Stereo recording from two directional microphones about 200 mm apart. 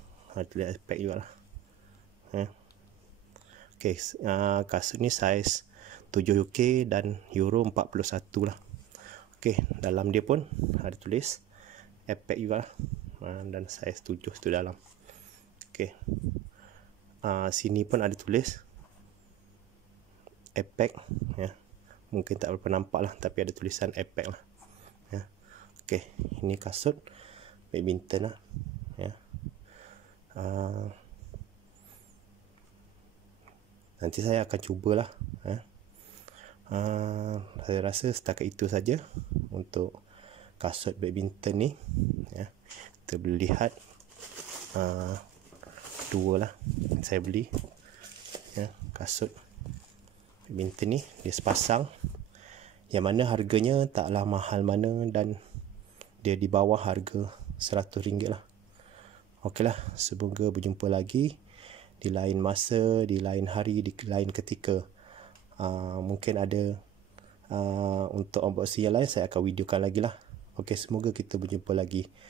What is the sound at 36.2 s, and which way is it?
Speech, 35° right (ahead or behind).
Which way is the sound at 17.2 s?
40° right (ahead or behind).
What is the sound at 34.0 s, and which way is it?
Speech, 30° right (ahead or behind).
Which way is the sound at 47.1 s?
45° right (ahead or behind).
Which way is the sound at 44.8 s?
45° right (ahead or behind).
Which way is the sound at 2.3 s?
35° right (ahead or behind).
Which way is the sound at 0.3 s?
35° right (ahead or behind).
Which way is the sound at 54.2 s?
30° right (ahead or behind).